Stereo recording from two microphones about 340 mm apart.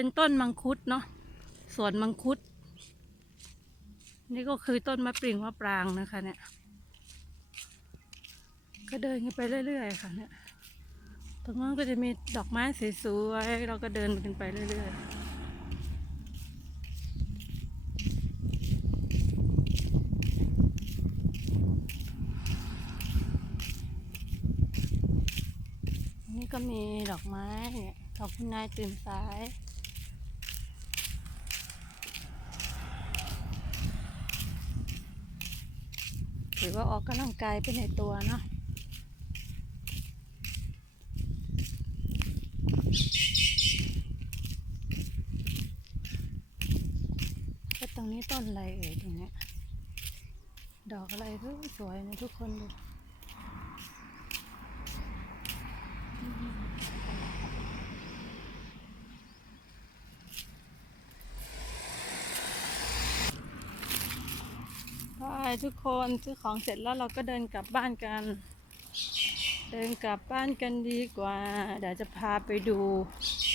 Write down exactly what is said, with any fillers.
เป็นต้นมังคุดเนาะสวนมังคุดนี่ก็คือต้นมะปริงมะปรางนะคะเนี่ยก็เดินกันไปเรื่อยๆค่ะเนี่ยตรงนั้นก็จะมีดอกไม้สวยๆเราก็เดินกันไปเรื่อยๆนี่ก็มีดอกไม้เนี่ยดอกคุณนายตื่นสายหรือว่าออกกำลังกายไปในตัวเนาะก็ตรงนี้ต้นอะไรเอ่ยตรงนี้ดอกอะไรก็สวยนะทุกคนดูทุกคนซื้อของเสร็จแล้วเราก็เดินกลับบ้านกันเดินกลับบ้านกันดีกว่าเดี๋ยวจะพาไปดู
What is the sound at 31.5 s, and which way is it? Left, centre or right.
Crushing, centre.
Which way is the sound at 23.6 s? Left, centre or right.
Centre.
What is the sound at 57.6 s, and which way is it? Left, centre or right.
Vehicle, left.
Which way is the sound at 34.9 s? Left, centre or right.
Centre.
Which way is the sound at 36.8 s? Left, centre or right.
Centre.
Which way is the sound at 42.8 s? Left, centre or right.
Right.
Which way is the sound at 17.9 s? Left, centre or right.
Centre.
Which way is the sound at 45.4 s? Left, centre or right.
Centre.